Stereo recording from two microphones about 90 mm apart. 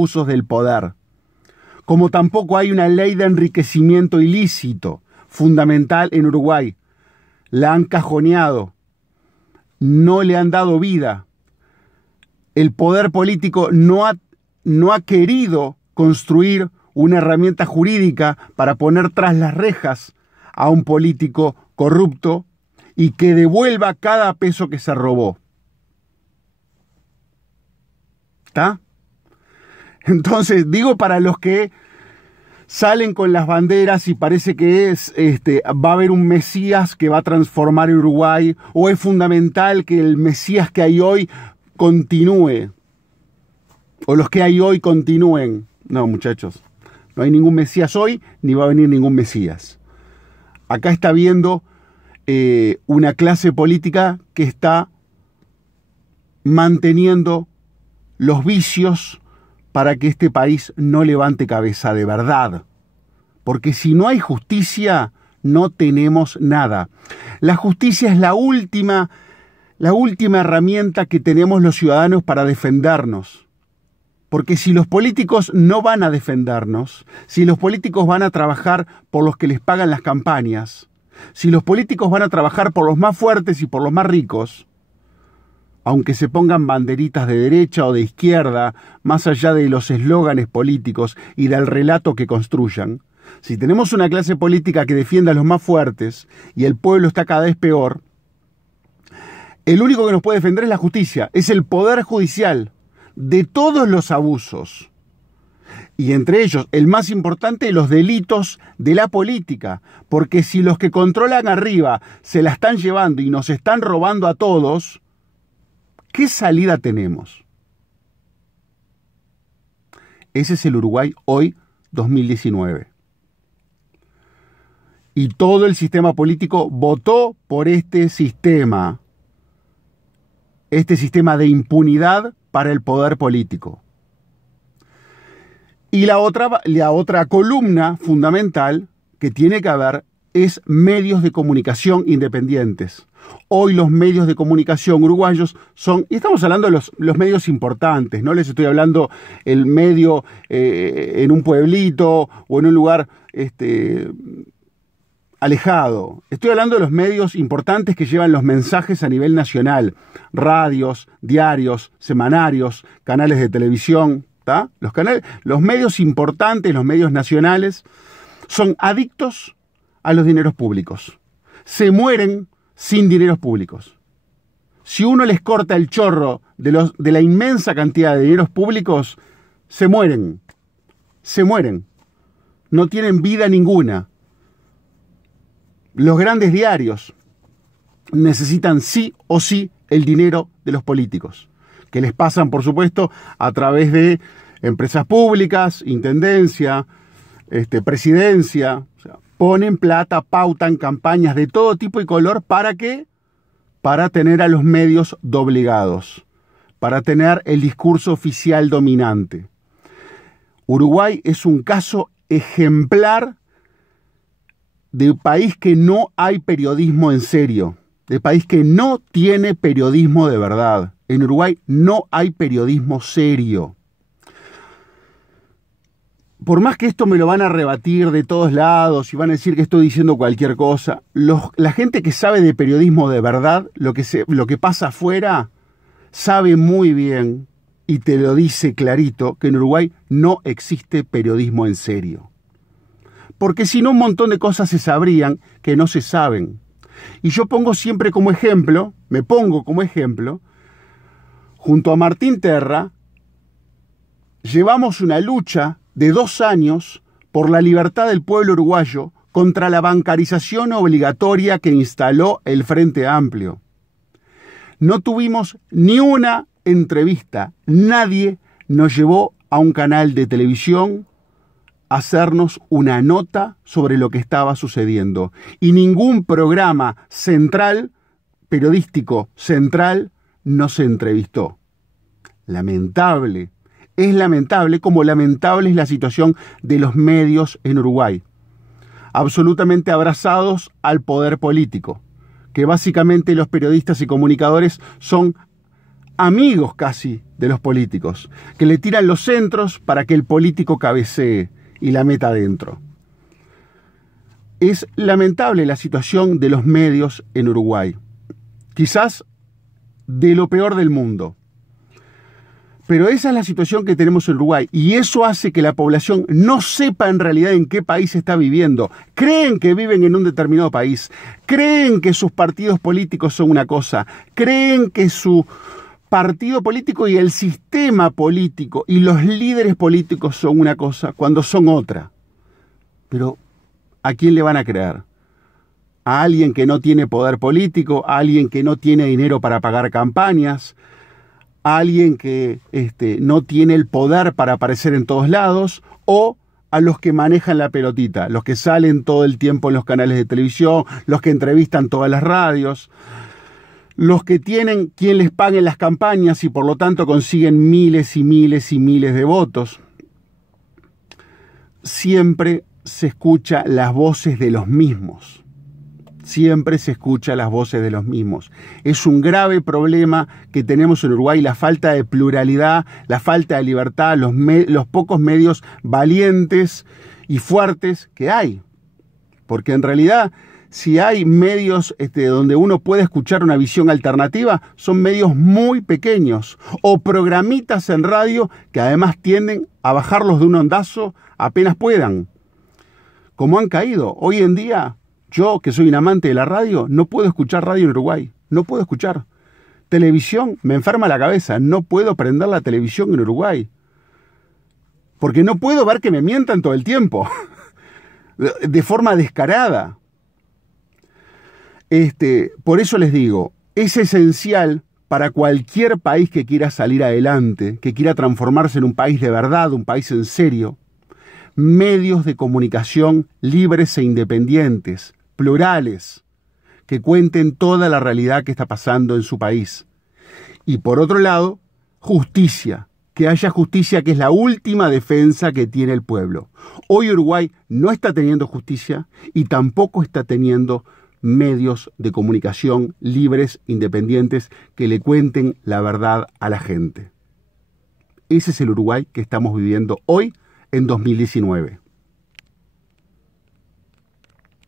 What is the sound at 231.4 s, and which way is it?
Speech, 50° right (ahead or behind).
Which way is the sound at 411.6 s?
5° right (ahead or behind).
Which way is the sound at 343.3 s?
55° right (ahead or behind).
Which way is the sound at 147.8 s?
10° right (ahead or behind).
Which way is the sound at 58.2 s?
10° right (ahead or behind).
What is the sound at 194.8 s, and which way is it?
Speech, 15° right (ahead or behind).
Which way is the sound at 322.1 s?
Centre (ahead or behind).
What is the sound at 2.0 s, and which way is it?
Speech, 15° right (ahead or behind).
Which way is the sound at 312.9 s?
10° right (ahead or behind).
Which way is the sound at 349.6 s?
10° right (ahead or behind).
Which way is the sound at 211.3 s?
10° right (ahead or behind).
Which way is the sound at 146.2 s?
20° right (ahead or behind).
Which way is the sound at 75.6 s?
10° right (ahead or behind).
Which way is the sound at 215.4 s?
10° right (ahead or behind).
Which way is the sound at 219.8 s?
5° right (ahead or behind).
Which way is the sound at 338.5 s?
35° right (ahead or behind).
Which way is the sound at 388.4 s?
5° right (ahead or behind).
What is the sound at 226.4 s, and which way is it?
Speech, 20° right (ahead or behind).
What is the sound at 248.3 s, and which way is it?
Speech, 20° right (ahead or behind).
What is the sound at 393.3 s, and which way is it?
Speech, 10° right (ahead or behind).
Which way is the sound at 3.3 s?
15° right (ahead or behind).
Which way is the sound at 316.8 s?
45° right (ahead or behind).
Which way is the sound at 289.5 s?
10° right (ahead or behind).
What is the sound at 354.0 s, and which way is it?
Speech, 10° right (ahead or behind).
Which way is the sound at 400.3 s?
15° right (ahead or behind).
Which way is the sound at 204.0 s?
10° right (ahead or behind).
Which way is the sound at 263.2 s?
10° right (ahead or behind).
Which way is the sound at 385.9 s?
40° right (ahead or behind).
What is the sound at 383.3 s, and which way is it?
Speech, 10° right (ahead or behind).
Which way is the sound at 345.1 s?
15° right (ahead or behind).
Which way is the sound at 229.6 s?
20° right (ahead or behind).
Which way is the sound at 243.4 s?
Centre (ahead or behind).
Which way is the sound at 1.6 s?
10° right (ahead or behind).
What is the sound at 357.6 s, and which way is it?
Speech, 20° left (ahead or behind).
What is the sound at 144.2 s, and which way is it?
Speech, 45° right (ahead or behind).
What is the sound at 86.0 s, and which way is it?
Speech, 25° right (ahead or behind).